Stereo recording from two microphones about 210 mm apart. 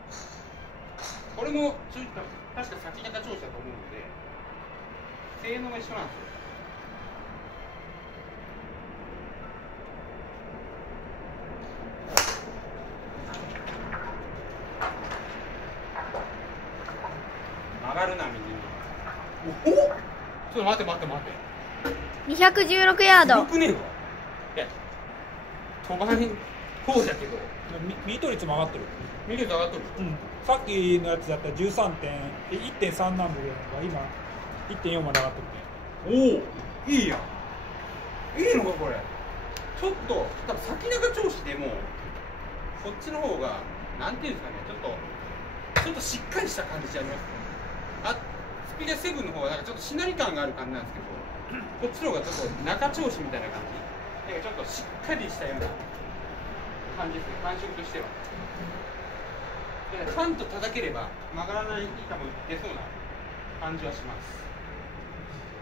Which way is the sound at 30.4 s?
30° right (ahead or behind).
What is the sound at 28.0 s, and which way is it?
Speech, 30° right (ahead or behind).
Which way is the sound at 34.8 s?
30° right (ahead or behind).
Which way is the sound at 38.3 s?
10° left (ahead or behind).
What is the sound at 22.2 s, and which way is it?
A man's voice, 5° left (ahead or behind).